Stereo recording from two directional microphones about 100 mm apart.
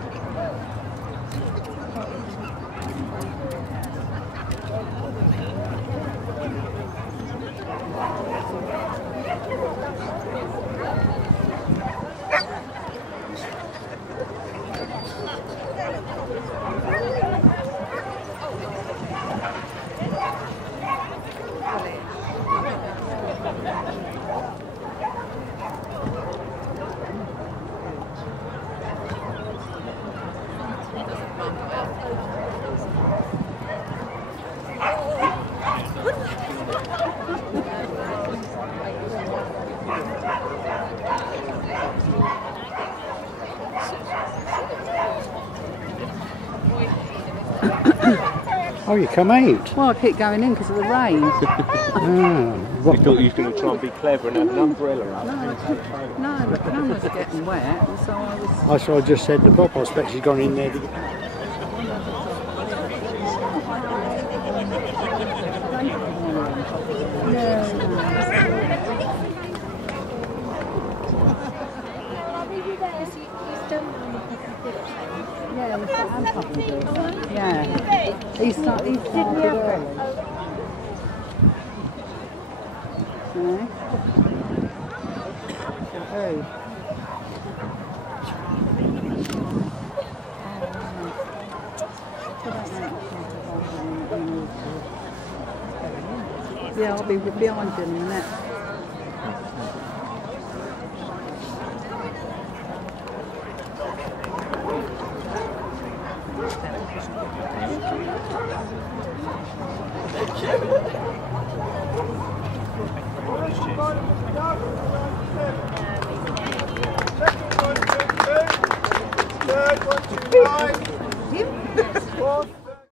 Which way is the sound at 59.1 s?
Centre (ahead or behind).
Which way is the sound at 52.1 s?
5° right (ahead or behind).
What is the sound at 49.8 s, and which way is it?
Speech, 20° left (ahead or behind).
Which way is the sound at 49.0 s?
Centre (ahead or behind).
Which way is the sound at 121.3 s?
15° left (ahead or behind).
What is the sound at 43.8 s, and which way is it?
Bow-wow, 15° right (ahead or behind).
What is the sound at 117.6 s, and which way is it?
Music, 30° right (ahead or behind).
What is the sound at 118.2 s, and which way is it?
Applause, 10° left (ahead or behind).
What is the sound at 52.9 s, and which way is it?
Speech, 20° right (ahead or behind).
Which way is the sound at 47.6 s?
10° left (ahead or behind).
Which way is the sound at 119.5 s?
10° left (ahead or behind).